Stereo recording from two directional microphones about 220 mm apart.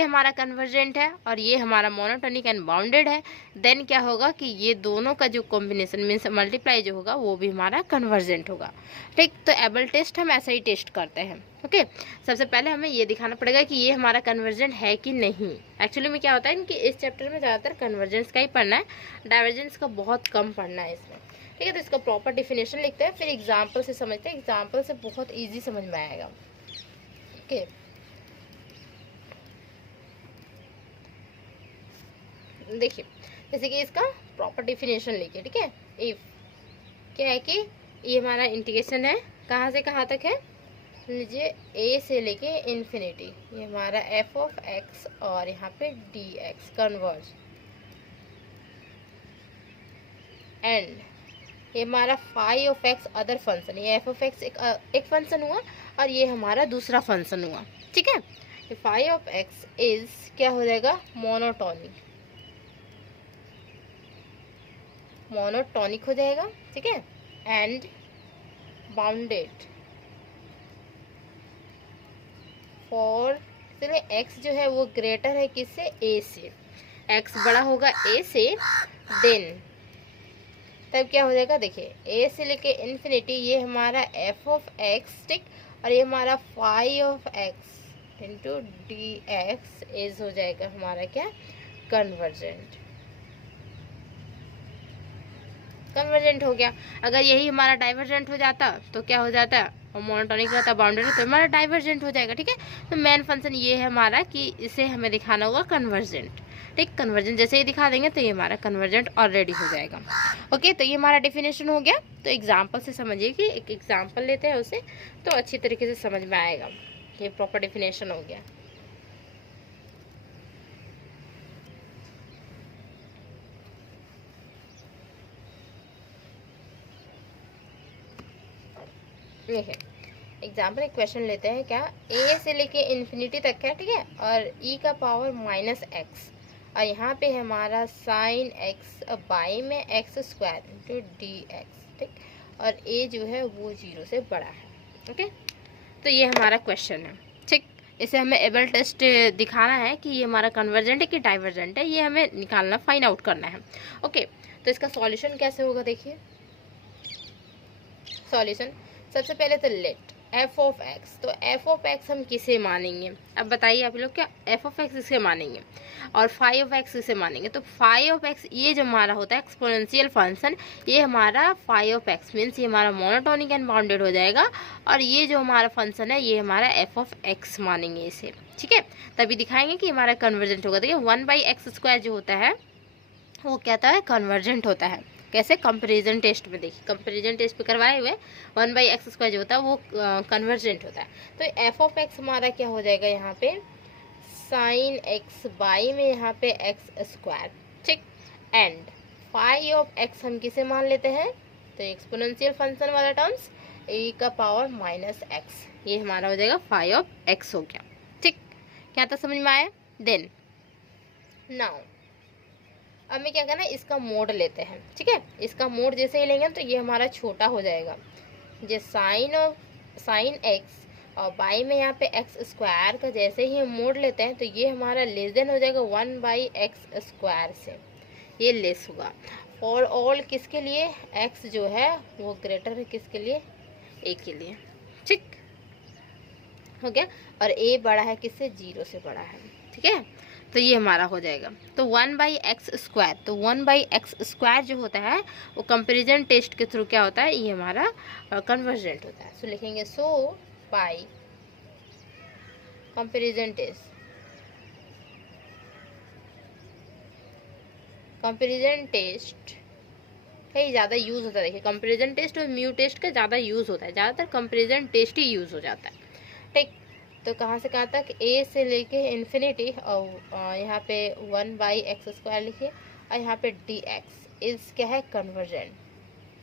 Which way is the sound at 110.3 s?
35° left (ahead or behind).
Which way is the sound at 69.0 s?
40° left (ahead or behind).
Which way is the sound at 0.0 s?
50° left (ahead or behind).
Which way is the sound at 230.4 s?
40° left (ahead or behind).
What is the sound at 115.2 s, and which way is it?
A woman's voice, 45° left (ahead or behind).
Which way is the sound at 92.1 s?
45° left (ahead or behind).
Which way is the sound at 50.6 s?
35° left (ahead or behind).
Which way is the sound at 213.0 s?
40° left (ahead or behind).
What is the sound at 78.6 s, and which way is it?
Speech, 20° right (ahead or behind).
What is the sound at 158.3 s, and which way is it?
A woman's voice, 40° left (ahead or behind).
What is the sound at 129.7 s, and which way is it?
A woman's voice, 40° left (ahead or behind).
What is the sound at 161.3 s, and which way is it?
Speech, 40° left (ahead or behind).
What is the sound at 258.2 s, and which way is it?
A woman's voice, 40° left (ahead or behind).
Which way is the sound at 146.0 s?
50° left (ahead or behind).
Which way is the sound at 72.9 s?
40° left (ahead or behind).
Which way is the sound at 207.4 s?
50° left (ahead or behind).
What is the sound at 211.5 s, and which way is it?
A woman's voice, 40° left (ahead or behind).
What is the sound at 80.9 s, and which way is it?
A woman's voice, 35° left (ahead or behind).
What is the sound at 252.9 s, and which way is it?
A woman's voice, 40° left (ahead or behind).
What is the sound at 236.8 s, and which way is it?
A woman's voice, 45° left (ahead or behind).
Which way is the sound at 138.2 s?
40° left (ahead or behind).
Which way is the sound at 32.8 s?
45° left (ahead or behind).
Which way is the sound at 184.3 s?
50° left (ahead or behind).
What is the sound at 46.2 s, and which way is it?
A woman's voice, 40° left (ahead or behind).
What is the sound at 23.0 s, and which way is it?
A woman's voice, 40° left (ahead or behind).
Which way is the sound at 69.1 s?
40° left (ahead or behind).